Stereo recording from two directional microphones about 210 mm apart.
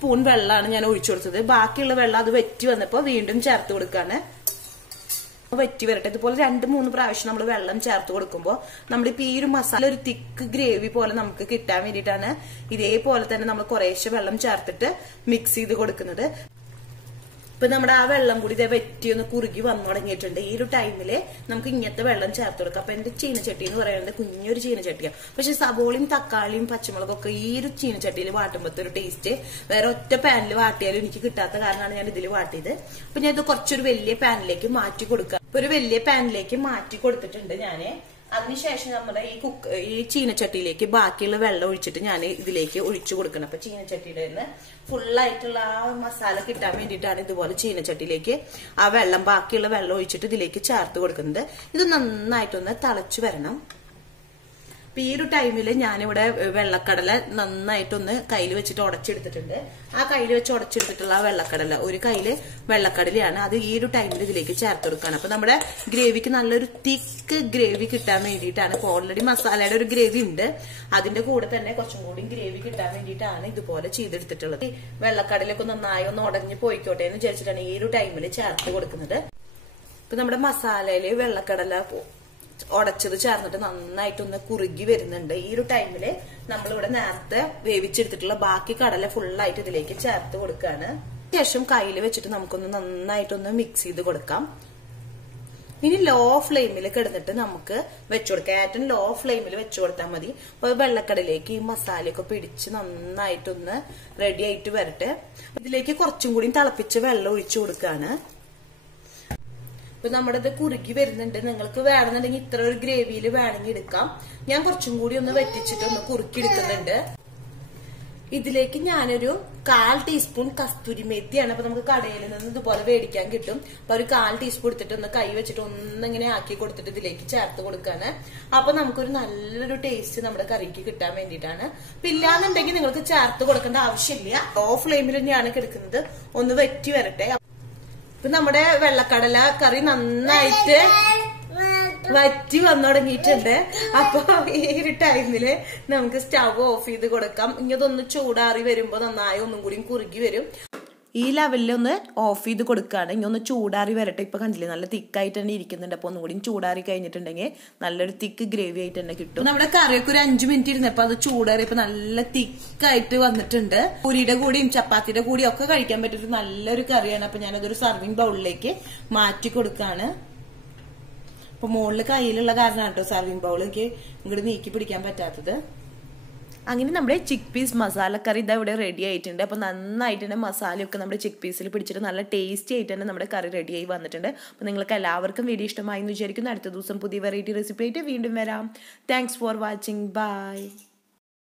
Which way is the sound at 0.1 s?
40° left (ahead or behind).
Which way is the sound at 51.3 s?
50° left (ahead or behind).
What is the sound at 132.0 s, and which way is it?
A woman's voice, 50° left (ahead or behind).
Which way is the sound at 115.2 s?
50° left (ahead or behind).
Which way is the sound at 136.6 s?
50° left (ahead or behind).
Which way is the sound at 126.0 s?
50° left (ahead or behind).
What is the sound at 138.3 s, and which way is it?
A woman's voice, 45° left (ahead or behind).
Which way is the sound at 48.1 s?
50° left (ahead or behind).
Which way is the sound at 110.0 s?
50° left (ahead or behind).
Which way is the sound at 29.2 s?
45° left (ahead or behind).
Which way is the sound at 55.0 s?
50° left (ahead or behind).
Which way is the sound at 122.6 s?
50° left (ahead or behind).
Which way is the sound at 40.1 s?
50° left (ahead or behind).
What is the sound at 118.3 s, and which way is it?
A woman's voice, 40° left (ahead or behind).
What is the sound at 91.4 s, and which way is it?
A woman's voice, 45° left (ahead or behind).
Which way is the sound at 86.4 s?
50° left (ahead or behind).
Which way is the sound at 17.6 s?
50° left (ahead or behind).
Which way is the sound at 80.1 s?
50° left (ahead or behind).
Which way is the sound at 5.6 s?
50° left (ahead or behind).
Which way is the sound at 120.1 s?
40° left (ahead or behind).